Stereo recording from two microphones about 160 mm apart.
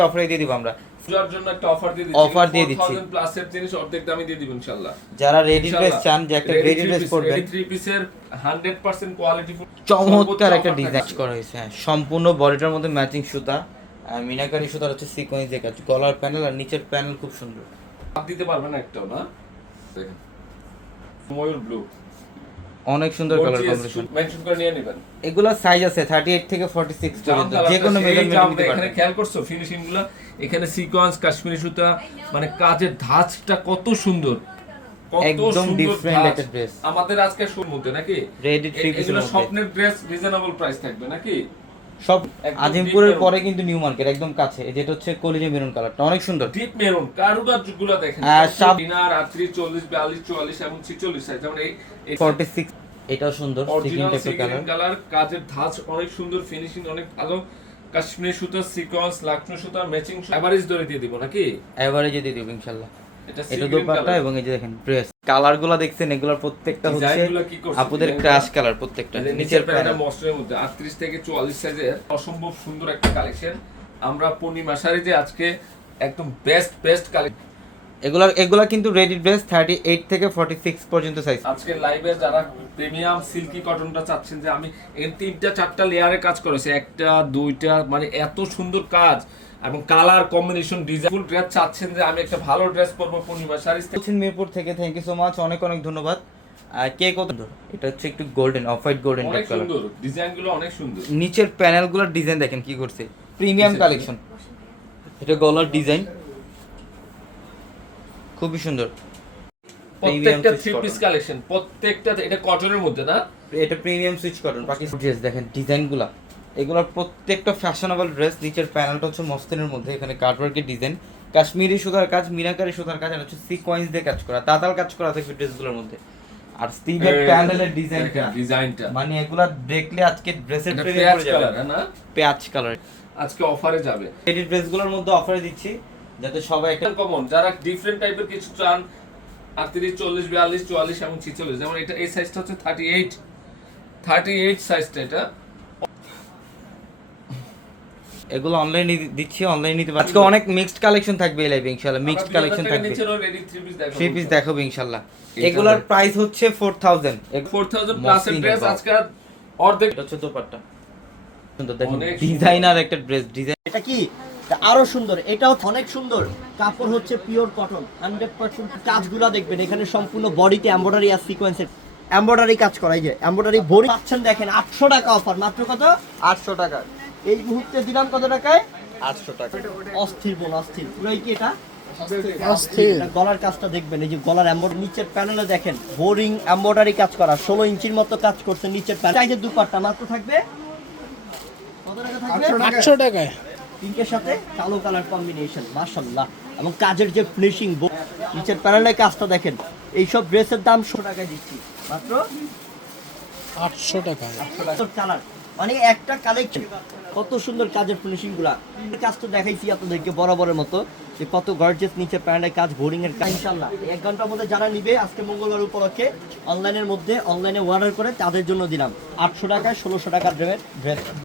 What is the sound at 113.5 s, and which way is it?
Speech, 15° left (ahead or behind).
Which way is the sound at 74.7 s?
90° left.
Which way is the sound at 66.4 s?
15° left (ahead or behind).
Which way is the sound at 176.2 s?
15° left (ahead or behind).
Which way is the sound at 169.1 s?
35° left (ahead or behind).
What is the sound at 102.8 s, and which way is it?
Speech, 5° left (ahead or behind).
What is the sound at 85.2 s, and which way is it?
Speech, 90° left.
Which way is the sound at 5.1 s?
15° left (ahead or behind).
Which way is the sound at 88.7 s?
70° left (ahead or behind).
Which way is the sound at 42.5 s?
15° left (ahead or behind).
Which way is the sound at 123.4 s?
10° right (ahead or behind).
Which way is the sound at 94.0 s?
15° left (ahead or behind).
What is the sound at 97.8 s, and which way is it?
Speech, 15° left (ahead or behind).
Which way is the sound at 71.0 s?
90° left.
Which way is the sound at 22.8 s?
5° right (ahead or behind).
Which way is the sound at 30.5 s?
90° left.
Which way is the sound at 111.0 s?
55° left (ahead or behind).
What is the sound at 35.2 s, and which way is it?
Speech, 10° left (ahead or behind).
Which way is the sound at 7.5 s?
90° left.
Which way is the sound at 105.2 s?
10° left (ahead or behind).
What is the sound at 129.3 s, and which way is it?
A man's voice, 15° left (ahead or behind).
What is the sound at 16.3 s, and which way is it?
Speech, 20° left (ahead or behind).